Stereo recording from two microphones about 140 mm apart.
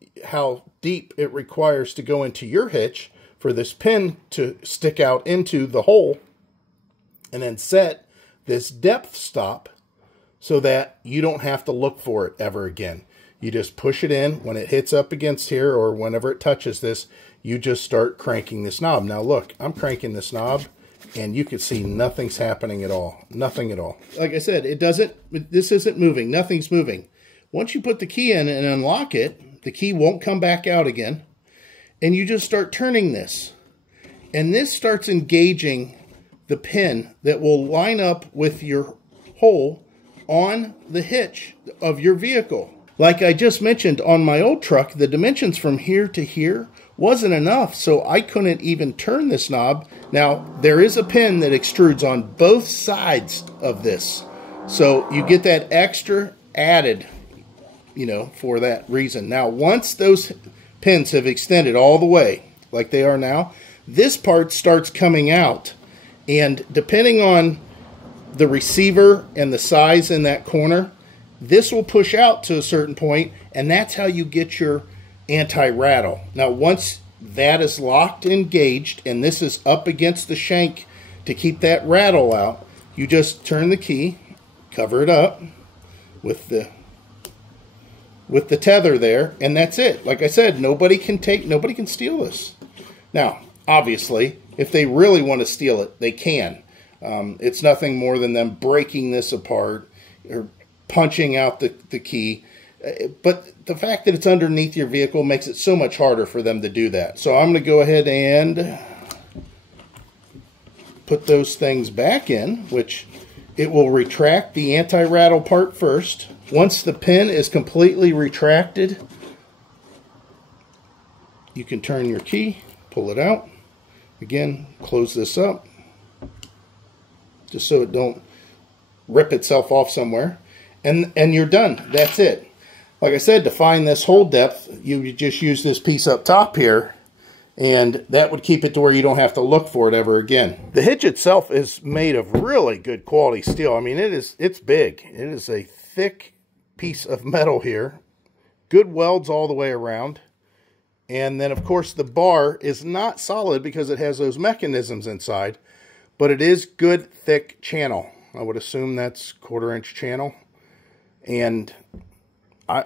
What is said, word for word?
how deep it requires to go into your hitch for this pin to stick out into the hole, and then set this depth stop so that you don't have to look for it ever again. You just push it in. When it hits up against here, or whenever it touches this, you just start cranking this knob. Now look, I'm cranking this knob, and you can see nothing's happening at all. Nothing at all. Like I said, it doesn't, this isn't moving. Nothing's moving. Once you put the key in and unlock it, the key won't come back out again. And you just start turning this. And this starts engaging the pin that will line up with your hole on the hitch of your vehicle. Like I just mentioned, on my old truck, the dimensions from here to here wasn't enough, so I couldn't even turn this knob. Now, there is a pin that extrudes on both sides of this, so you get that extra added, you know, for that reason. Now, once those pins have extended all the way, like they are now, this part starts coming out, and depending on the receiver and the size in that corner, this will push out to a certain point, and that's how you get your anti-rattle. Now, once that is locked and engaged, and this is up against the shank to keep that rattle out, you just turn the key, cover it up with the with the tether there, and that's it. Like I said, nobody can take, nobody can steal this. Now, obviously, if they really want to steal it, they can. Um, it's nothing more than them breaking this apart or punching out the, the key. But the fact that it's underneath your vehicle makes it so much harder for them to do that. So I'm going to go ahead and put those things back in, which it will retract the anti-rattle part first. Once the pin is completely retracted, you can turn your key, pull it out. Again, close this up, just so it don't rip itself off somewhere. And, and you're done. That's it. Like I said, to find this hole depth, you just use this piece up top here, and that would keep it to where you don't have to look for it ever again. The hitch itself is made of really good quality steel. I mean, it is, it's big. It is a thick piece of metal here. Good welds all the way around. And then, of course, the bar is not solid because it has those mechanisms inside, but it is good, thick channel. I would assume that's quarter inch channel. And I,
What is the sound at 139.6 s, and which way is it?
Speech, 50° left (ahead or behind).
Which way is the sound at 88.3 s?
70° left (ahead or behind).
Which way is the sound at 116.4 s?
80° left.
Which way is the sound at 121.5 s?
75° left (ahead or behind).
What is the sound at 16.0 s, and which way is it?
Speech, 45° left (ahead or behind).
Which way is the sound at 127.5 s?
75° left (ahead or behind).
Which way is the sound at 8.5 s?
10° left (ahead or behind).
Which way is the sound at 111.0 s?
70° left (ahead or behind).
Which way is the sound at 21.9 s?
50° left (ahead or behind).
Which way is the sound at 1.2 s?
45° left (ahead or behind).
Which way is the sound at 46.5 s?
80° left.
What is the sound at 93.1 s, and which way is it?
Speech, 75° left (ahead or behind).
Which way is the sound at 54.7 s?
75° left (ahead or behind).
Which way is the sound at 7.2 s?
40° left (ahead or behind).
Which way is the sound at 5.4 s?
10° left (ahead or behind).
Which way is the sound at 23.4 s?
50° left (ahead or behind).